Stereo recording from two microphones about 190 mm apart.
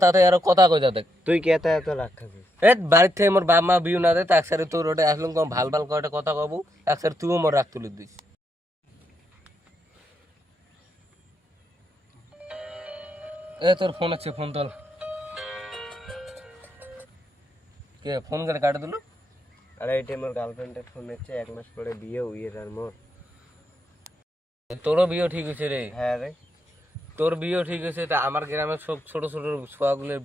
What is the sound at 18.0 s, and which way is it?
Speech, 20° right (ahead or behind).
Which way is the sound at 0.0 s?
15° right (ahead or behind).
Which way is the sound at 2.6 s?
10° right (ahead or behind).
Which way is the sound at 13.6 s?
25° right (ahead or behind).